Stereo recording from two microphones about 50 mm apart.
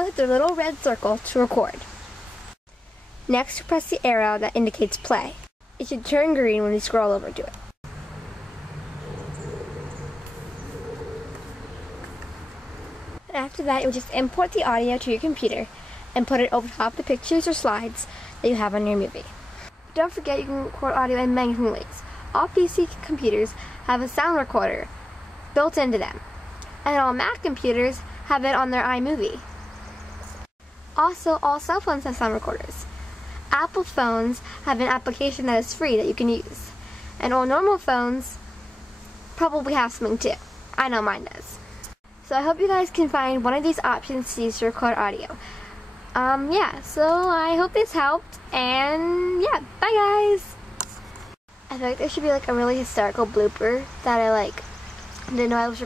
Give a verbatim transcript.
Hit the little red circle to record. Next, press the arrow that indicates play. It should turn green when we scroll over to it. After that, you'll just import the audio to your computer and put it over top the pictures or slides that you have on your movie. Don't forget you can record audio in many different ways. All P C computers have a sound recorder built into them, and all Mac computers have it on their iMovie. Also, all cell phones have sound recorders. Apple phones have an application that is free that you can use, and all normal phones probably have something too. I know mine does. So I hope you guys can find one of these options to use to record audio. Um, yeah, so I hope this helped, and yeah, bye guys! I feel like there should be like a really hysterical blooper that I like didn't know I was recording.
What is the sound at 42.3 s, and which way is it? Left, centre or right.
A woman's voice, centre.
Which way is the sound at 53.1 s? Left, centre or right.
Centre.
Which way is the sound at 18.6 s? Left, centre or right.
Centre.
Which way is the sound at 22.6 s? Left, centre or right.
Left.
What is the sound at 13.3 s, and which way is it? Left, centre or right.
A woman's voice, centre.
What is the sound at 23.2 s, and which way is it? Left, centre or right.
Speech, left.